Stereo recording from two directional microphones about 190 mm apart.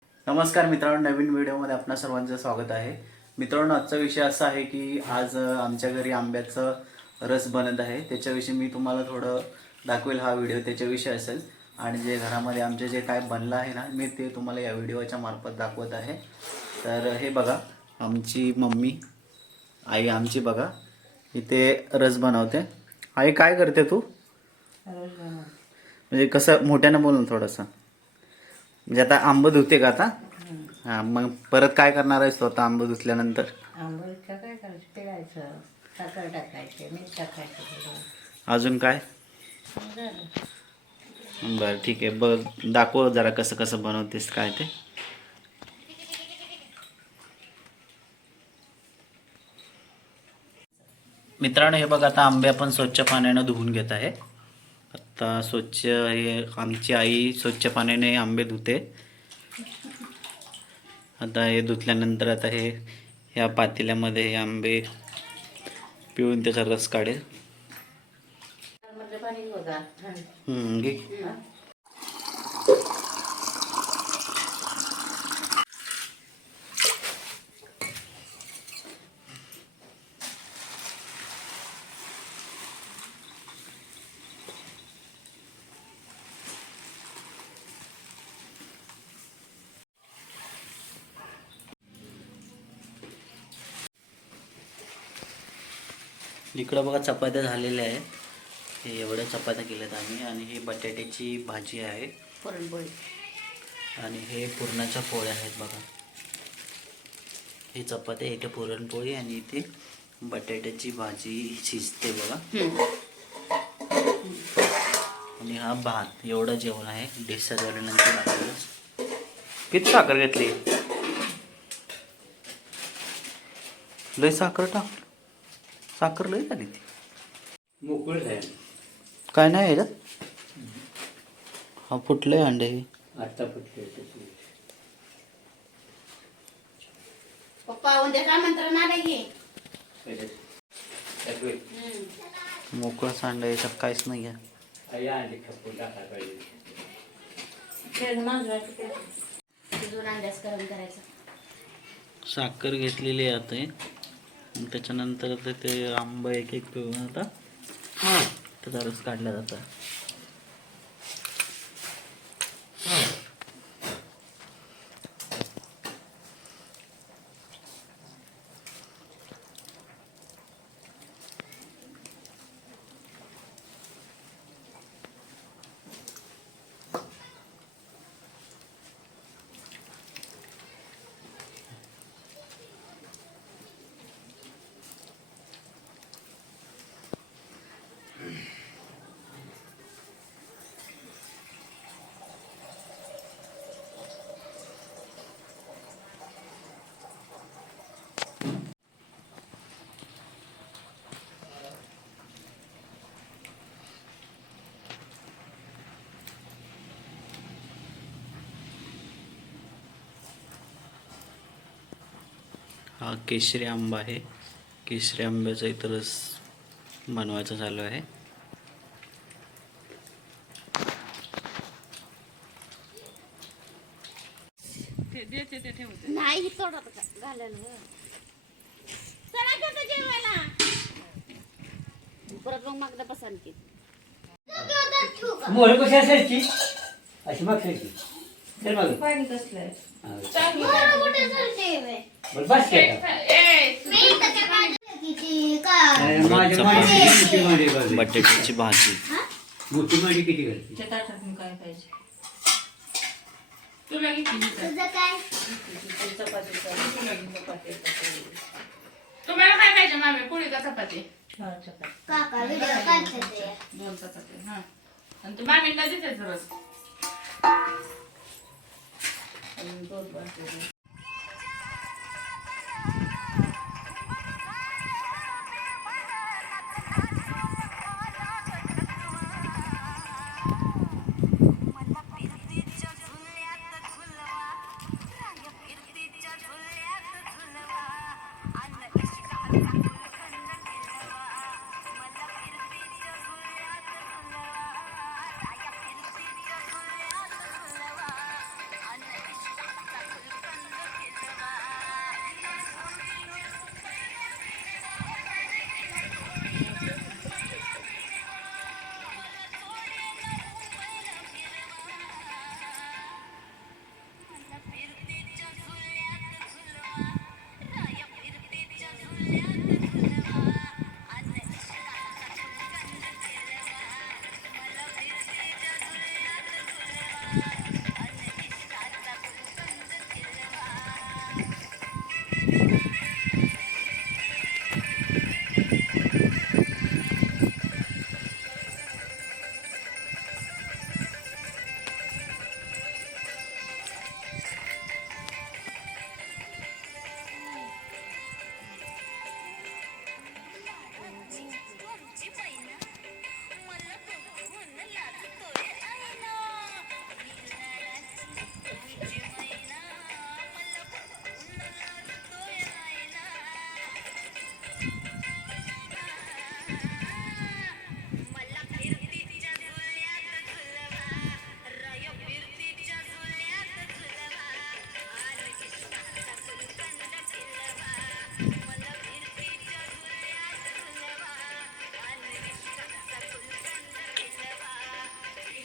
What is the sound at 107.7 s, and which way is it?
Speech, centre (ahead or behind).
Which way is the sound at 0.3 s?
10° right (ahead or behind).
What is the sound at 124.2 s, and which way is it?
Speech, 15° right (ahead or behind).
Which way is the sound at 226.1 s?
35° right (ahead or behind).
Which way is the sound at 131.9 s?
35° right (ahead or behind).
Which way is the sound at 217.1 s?
5° right (ahead or behind).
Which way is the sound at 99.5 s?
5° left (ahead or behind).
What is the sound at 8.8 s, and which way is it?
Speech, 5° right (ahead or behind).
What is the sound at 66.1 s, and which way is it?
Speech, centre (ahead or behind).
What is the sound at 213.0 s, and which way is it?
Speech, 5° right (ahead or behind).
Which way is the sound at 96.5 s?
Centre (ahead or behind).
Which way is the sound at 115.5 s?
5° left (ahead or behind).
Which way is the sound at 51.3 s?
Centre (ahead or behind).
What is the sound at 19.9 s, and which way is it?
Speech, 30° right (ahead or behind).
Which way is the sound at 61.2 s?
5° right (ahead or behind).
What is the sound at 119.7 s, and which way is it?
Speech, 5° right (ahead or behind).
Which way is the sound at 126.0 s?
Centre (ahead or behind).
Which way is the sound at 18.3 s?
60° right (ahead or behind).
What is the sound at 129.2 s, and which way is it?
Speech, 15° right (ahead or behind).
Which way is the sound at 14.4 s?
5° right (ahead or behind).